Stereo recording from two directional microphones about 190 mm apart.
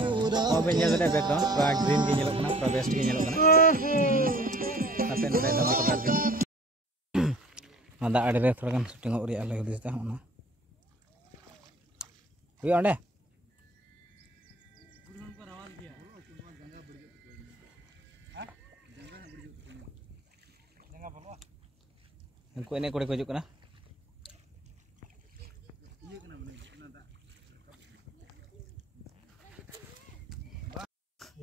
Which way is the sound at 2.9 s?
45° right (ahead or behind).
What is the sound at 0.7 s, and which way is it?
A man's voice, 5° left (ahead or behind).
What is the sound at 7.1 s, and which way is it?
Speech, centre (ahead or behind).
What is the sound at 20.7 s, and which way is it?
Boat, 45° right (ahead or behind).